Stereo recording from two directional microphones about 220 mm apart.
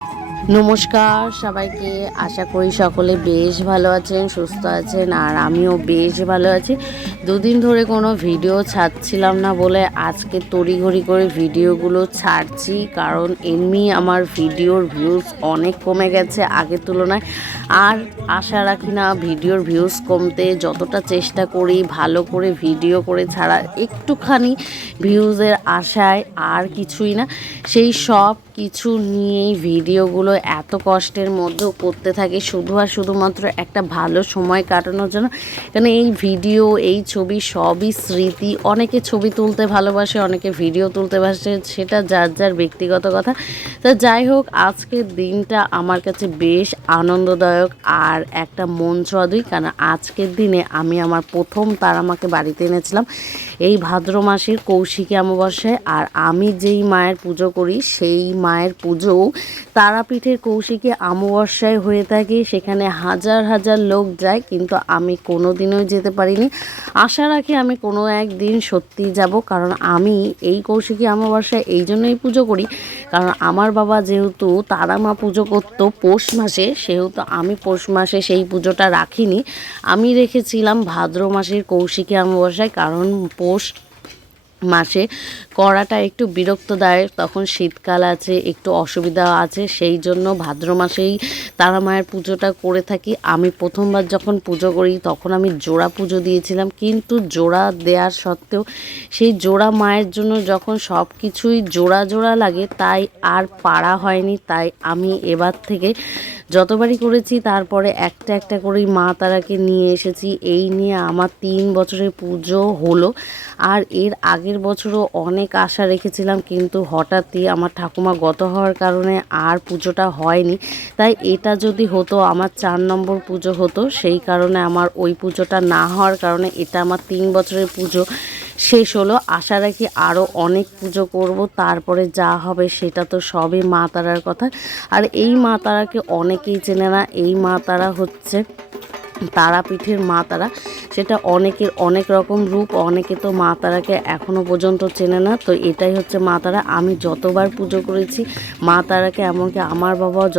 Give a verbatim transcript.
নমস্কার সবাইকে, আশা করি সকলে বেশ ভালো আছেন, সুস্থ আছেন, আর আমিও বেশ ভালো আছি। দুদিন ধরে কোনো ভিডিও ছাড়ছিলাম না বলে আজকে তড়িঘড়ি করে ভিডিওগুলো ছাড়ছি, কারণ এমনি আমার ভিডিওর ভিউজ অনেক কমে গেছে আগের তুলনায়। আর আশা রাখি না ভিডিওর ভিউজ কমতে, যতটা চেষ্টা করি ভালো করে ভিডিও করে ছাড়ার, একটুখানি ভিউজের আশায়, আর কিছুই না। সেই সব কিছু নিয়েই ভিডিওগুলো এত কষ্টের মধ্যেও করতে থাকি, শুধু আর শুধুমাত্র একটা ভালো সময় কাটানোর জন্য। কারণ এই ভিডিও, এই ছবি সবই স্মৃতি। অনেকে ছবি তুলতে ভালোবাসে, অনেকে ভিডিও তুলতে ভালোবাসে, সেটা যার যার ব্যক্তিগত কথা। তা যাই হোক, আজকের দিনটা আমার কাছে বেশ আনন্দদায়ক আর একটা মন ছোঁয়াদুই, কারণ আজকের দিনে আমি আমার প্রথম তারামাকে বাড়িতে এনেছিলাম এই ভাদ্র মাসের কৌশিকী অমাবস্যায়। আর আমি যেই মায়ের পুজো করি সেই মায়ের পুজোও তারাপীঠের কৌশিকী অমাবস্যায় হয়ে থাকে। সেখানে হাজার হাজার লোক যায়, কিন্তু আমি কোনো দিনও যেতে পারিনি। আশা রাখি আমি কোনো একদিন সত্যি যাব, কারণ আমি এই কৌশিকী অমাবস্যায় এই জন্যই পুজো করি, কারণ আমার বাবা যেহেতু তারামা পুজো করতো পৌষ মাসে, সেহেতু আমি পৌষ মাসে সেই পুজোটা রাখিনি, আমি রেখেছিলাম ভাদ্র মাসের কৌশিকী অমাবস্যায়। কারণ পৌষ মাসে করাটা একটু বিরক্তদায়ক, তখন শীতকাল আছে, একটু অসুবিধা আছে, সেই জন্য ভাদ্র মাসেই তারা মায়ের পুজোটা করে থাকি। আমি প্রথমবার যখন পুজো করি তখন আমি জোড়া পুজো দিয়েছিলাম, কিন্তু জোড়া দেওয়ার সত্ত্বেও সেই জোড়া মায়ের জন্য যখন সব কিছুই জোড়া জোড়া লাগে, তাই আর পারা হয়নি। তাই আমি এবার থেকে যতবারই করেছি তারপরে একটা একটা করেই মা তারাকে নিয়ে এসেছি। এই নিয়ে আমার তিন বছরের পুজো হলো। আর এর আগের বছরও অনেক আশা রেখেছিলাম, কিন্তু হঠাৎই আমার ঠাকুমা গত হওয়ার কারণে আর পুজোটা হয়নি। তাই এটা যদি হতো আমার চার নম্বর পুজো হতো, সেই কারণে আমার ওই পুজোটা না হওয়ার কারণে এটা আমার তিন বছরের পুজো শেষ হলো। আশা রাখি আরও অনেক পুজো করব, তারপরে যা হবে সেটা তো সবই মা তারার কথা। আর এই মা তারাকে অনেকেই চেনে না। এই মা তারা হচ্ছে তারাপীঠের মা তারা, সেটা অনেকের অনেক রকম রূপ, অনেকে তো মা তারাকে এখনও পর্যন্ত চেনে না। তো এটাই হচ্ছে মা তারা। আমি যতবার পুজো করেছি মা তারাকে, এমনকি আমার বাবাও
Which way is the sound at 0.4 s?
35° right (ahead or behind).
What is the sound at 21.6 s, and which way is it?
Speech, centre (ahead or behind).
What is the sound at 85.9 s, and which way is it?
Speech, 5° right (ahead or behind).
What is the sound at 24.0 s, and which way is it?
Speech, 5° right (ahead or behind).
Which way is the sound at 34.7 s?
10° right (ahead or behind).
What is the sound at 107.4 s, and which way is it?
Speech, 10° right (ahead or behind).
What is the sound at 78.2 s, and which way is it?
Speech, centre (ahead or behind).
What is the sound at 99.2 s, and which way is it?
Speech, 5° right (ahead or behind).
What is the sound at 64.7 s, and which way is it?
Speech, 10° right (ahead or behind).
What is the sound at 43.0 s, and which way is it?
Speech, 10° right (ahead or behind).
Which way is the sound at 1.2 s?
15° right (ahead or behind).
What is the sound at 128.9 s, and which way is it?
Speech, 5° right (ahead or behind).